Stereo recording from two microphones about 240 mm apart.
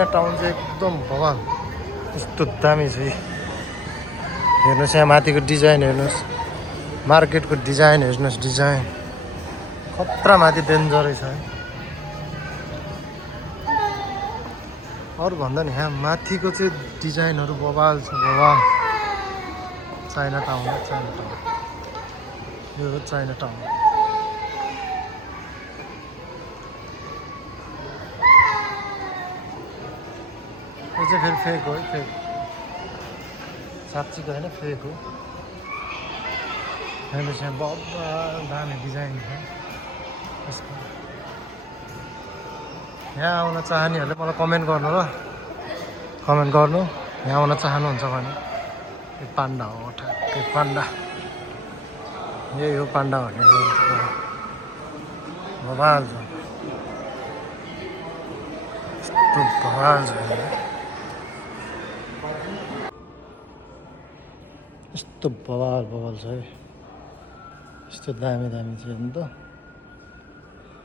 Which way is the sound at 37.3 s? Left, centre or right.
Centre.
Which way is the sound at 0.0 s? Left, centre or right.
Centre.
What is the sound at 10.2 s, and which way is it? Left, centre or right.
Speech, centre.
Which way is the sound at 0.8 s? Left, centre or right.
Centre.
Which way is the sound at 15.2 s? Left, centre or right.
Centre.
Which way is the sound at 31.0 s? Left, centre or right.
Centre.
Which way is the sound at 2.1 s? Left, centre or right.
Centre.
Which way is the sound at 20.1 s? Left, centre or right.
Centre.